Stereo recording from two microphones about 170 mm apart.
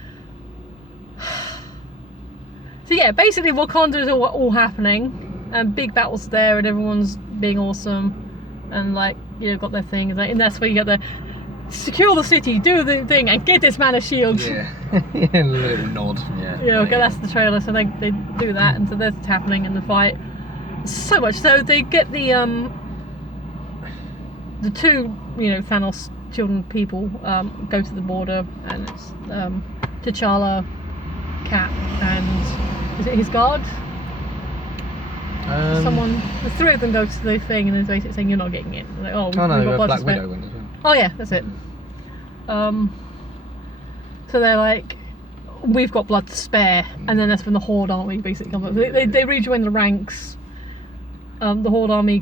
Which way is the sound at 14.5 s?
15° right (ahead or behind).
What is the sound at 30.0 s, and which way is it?
Speech, 20° left (ahead or behind).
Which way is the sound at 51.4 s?
20° left (ahead or behind).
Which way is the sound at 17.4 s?
20° left (ahead or behind).